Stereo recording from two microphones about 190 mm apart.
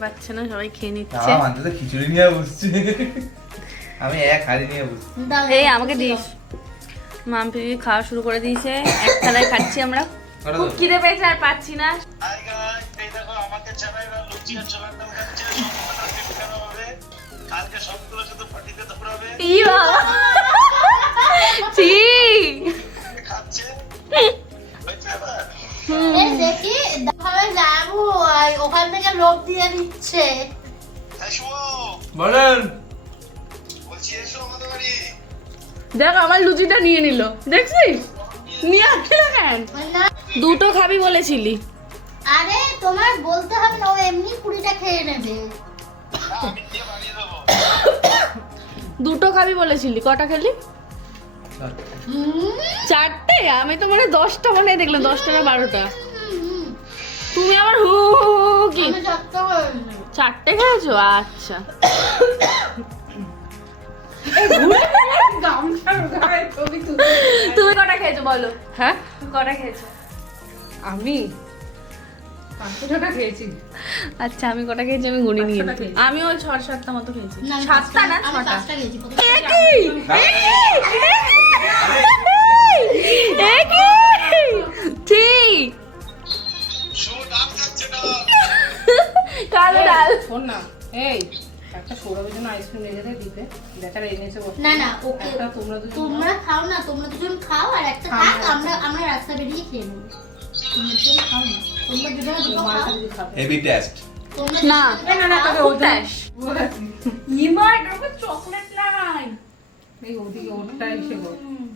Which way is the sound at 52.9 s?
35° right (ahead or behind).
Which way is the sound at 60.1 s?
25° right (ahead or behind).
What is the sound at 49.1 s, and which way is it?
A woman's voice, 30° right (ahead or behind).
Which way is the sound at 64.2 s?
25° right (ahead or behind).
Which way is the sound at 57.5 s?
35° right (ahead or behind).